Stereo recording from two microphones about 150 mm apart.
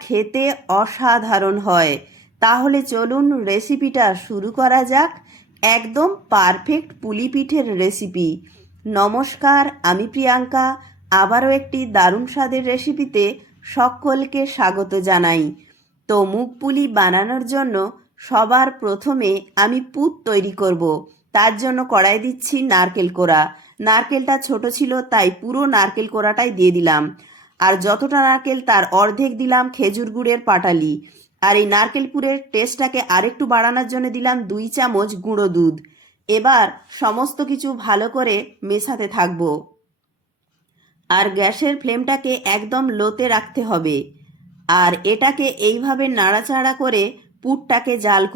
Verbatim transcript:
খেতে অসাধারণ হয়। তাহলে চলুন রেসিপিটা শুরু করা যাক। একদম পারফেক্ট পুলি পিঠের রেসিপি। নমস্কার, আমি প্রিয়াঙ্কা। আবারও একটি দারুণ স্বাদের রেসিপিতে সকলকে স্বাগত জানাই। তো মুগ পুলি বানানোর জন্য সবার প্রথমে আমি পুর তৈরি করব। তার জন্য কড়াই দিচ্ছি নারকেল কোড়া। নারকেলটা ছোট ছিল তাই পুরো নারকেল কোড়াটাই দিয়ে দিলাম। আর যতটা নারকেল তার অর্ধেক দিলাম খেজুর গুড়ের পাটালি। আর এই নারকেল পুরের টেস্টটাকে আরেকটু বাড়ানোর জন্য দিলাম দুই চামচ গুঁড়ো দুধ। এবার সমস্ত কিছু ভালো করে মেশাতে থাকবো। আর গ্যাসের ফ্লেমটাকে একদম লোতে রাখতে হবে। আর এটাকে এইভাবে নাড়াচাড়া করে পুরটাকে জাল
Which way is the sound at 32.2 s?
25° right (ahead or behind).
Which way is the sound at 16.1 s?
20° right (ahead or behind).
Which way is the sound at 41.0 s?
30° right (ahead or behind).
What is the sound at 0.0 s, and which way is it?
Speech, 20° right (ahead or behind).